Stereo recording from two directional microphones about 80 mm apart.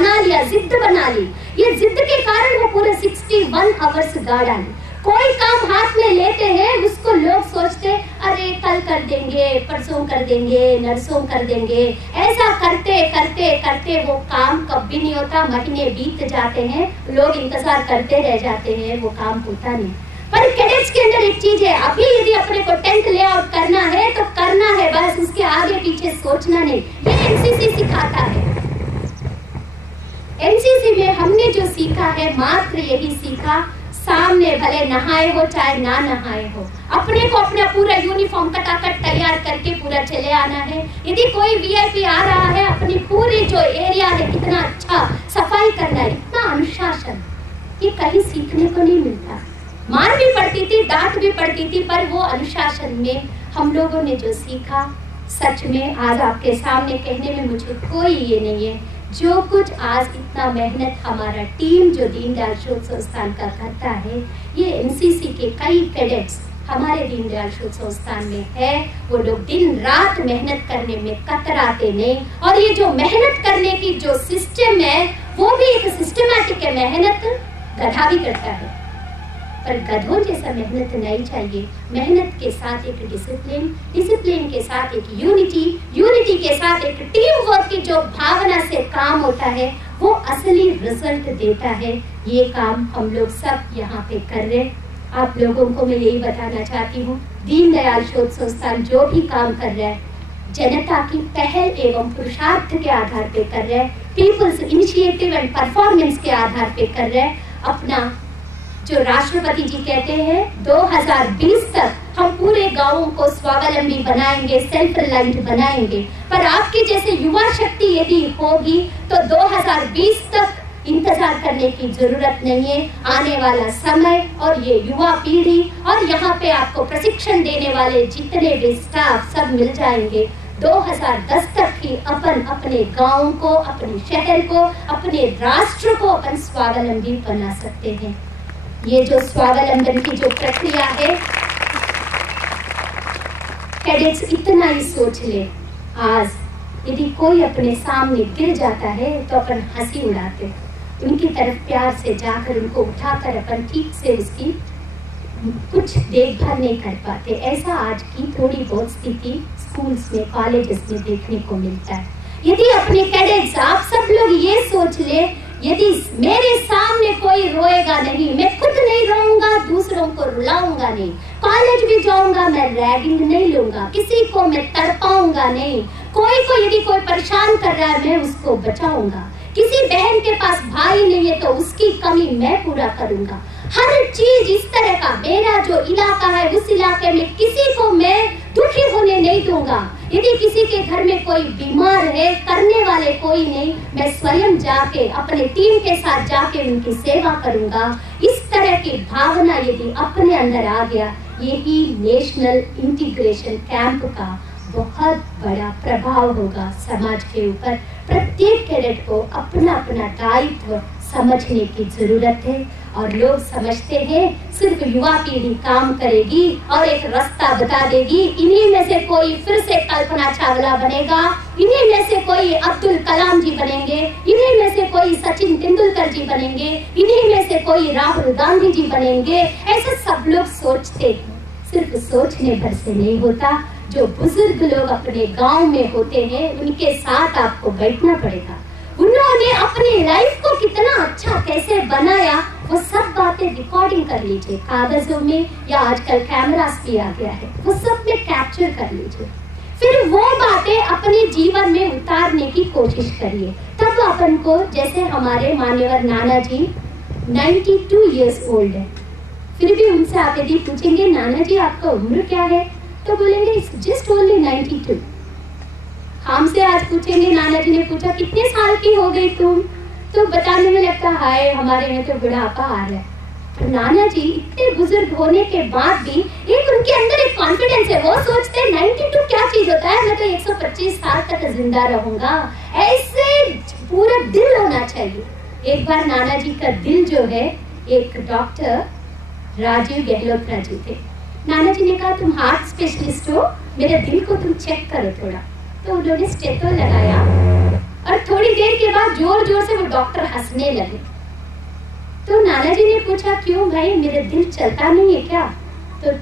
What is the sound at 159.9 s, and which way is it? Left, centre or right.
A woman's voice, centre.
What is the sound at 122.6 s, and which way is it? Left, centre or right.
A woman's voice, centre.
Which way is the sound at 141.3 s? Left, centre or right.
Left.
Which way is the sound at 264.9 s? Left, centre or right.
Left.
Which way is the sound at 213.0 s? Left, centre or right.
Centre.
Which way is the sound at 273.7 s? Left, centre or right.
Centre.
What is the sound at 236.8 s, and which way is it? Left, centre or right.
A child's voice, centre.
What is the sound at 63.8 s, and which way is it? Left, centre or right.
A woman's voice, centre.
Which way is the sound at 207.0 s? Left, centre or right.
Centre.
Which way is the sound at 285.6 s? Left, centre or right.
Centre.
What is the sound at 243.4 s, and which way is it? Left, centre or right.
A child's voice, centre.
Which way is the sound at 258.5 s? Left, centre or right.
Left.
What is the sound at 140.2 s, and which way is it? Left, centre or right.
Speech, left.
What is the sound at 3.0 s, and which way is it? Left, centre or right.
Speech, centre.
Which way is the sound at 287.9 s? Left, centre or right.
Centre.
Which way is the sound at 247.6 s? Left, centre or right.
Centre.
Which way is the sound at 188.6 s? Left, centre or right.
Centre.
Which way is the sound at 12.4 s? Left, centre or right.
Centre.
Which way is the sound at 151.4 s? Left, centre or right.
Left.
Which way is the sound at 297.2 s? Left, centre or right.
Left.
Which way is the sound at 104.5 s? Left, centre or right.
Centre.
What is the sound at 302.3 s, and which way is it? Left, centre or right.
A woman's voice, centre.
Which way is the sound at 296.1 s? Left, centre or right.
Centre.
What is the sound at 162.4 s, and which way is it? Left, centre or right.
A child's voice, centre.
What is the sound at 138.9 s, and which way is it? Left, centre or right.
A woman's voice, centre.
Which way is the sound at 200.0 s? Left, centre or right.
Left.